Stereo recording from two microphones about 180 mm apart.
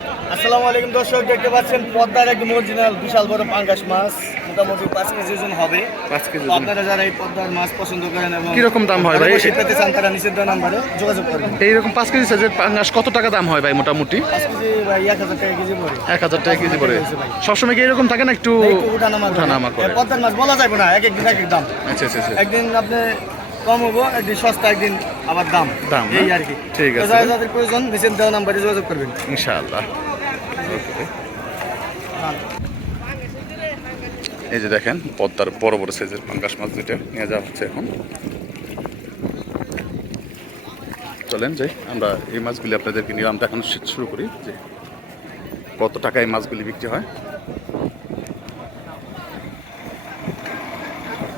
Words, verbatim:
আসসালামু আলাইকুম দর্শক, দেখতে পাচ্ছেন পদ্মার একদম অরিজিনাল বিশাল বড় পাঙ্গাস মাছ, মোটামুটি পাঁচ কেজি ওজন হবে। পাঁচ কেজি। আপনারা যারা এই পদ্মার মাছ পছন্দ করেন এবং কিরকম দাম হয় ভাই পেতে চান তারা নিচের দেওয়া নাম্বারে যোগাযোগ করবেন। এইরকম পাঁচ কেজি সাইজের পাঙ্গাস কত টাকা দাম হয় ভাই মোটামুটি? পাঁচ কেজি ভাই এক হাজার টাকা কেজি পড়ে। এক হাজার টাকা কেজি পড়ে। সবসময় কি এরকম থাকে না একটু উঠানামা উঠানামা করে? পদ্মার মাছ বলা যাবে না, এক একদিন এক এক দাম। আচ্ছা আচ্ছা আচ্ছা। একদিন আপনি কম হবো, একদিন সস্তা, একদিন আবার দাম দাম এই আর কি। ঠিক আছে, যাদের প্রয়োজন নিচের দেওয়া নাম্বারে যোগাযোগ করবেন ইনশাআল্লাহ। এই যে দেখেন পদ্মার বড় বড় সাইজের পাঙ্গাস মাছ দুটো নিয়ে যাওয়া হচ্ছে এখন। চলেন যাই, আমরা এই মাছগুলি আপনাদেরকে নিলাম দেখানো শুরু করি যে কত টাকায় মাছগুলি বিক্রি হয়।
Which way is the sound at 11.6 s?
5° left (ahead or behind).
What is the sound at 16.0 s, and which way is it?
Speech, 5° left (ahead or behind).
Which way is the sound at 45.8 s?
25° left (ahead or behind).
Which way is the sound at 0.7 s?
45° left (ahead or behind).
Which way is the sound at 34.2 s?
5° left (ahead or behind).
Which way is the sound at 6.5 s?
5° left (ahead or behind).